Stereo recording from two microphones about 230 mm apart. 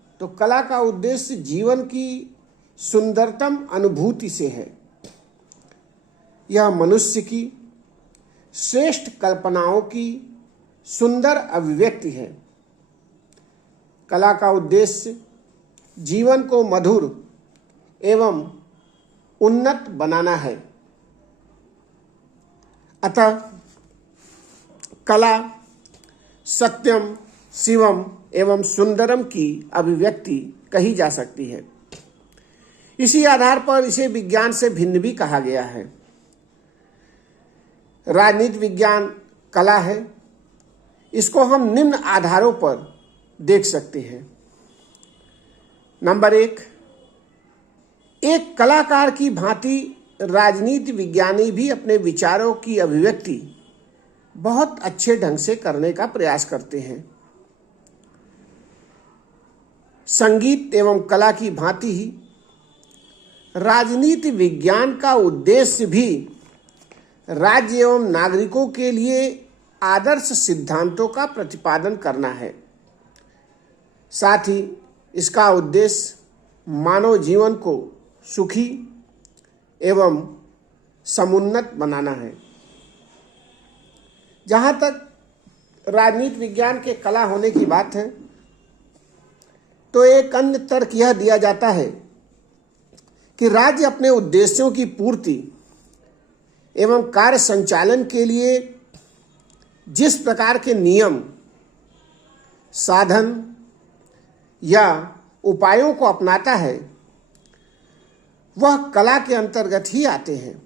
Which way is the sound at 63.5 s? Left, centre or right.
Centre.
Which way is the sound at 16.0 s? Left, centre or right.
Centre.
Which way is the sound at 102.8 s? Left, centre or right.
Centre.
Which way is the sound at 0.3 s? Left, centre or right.
Centre.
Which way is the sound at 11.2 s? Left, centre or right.
Centre.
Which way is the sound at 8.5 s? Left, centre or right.
Centre.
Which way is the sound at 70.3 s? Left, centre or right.
Centre.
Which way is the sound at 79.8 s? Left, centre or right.
Centre.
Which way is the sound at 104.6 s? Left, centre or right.
Centre.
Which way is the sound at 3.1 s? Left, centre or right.
Centre.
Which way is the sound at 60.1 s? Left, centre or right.
Centre.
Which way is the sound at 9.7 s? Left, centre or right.
Centre.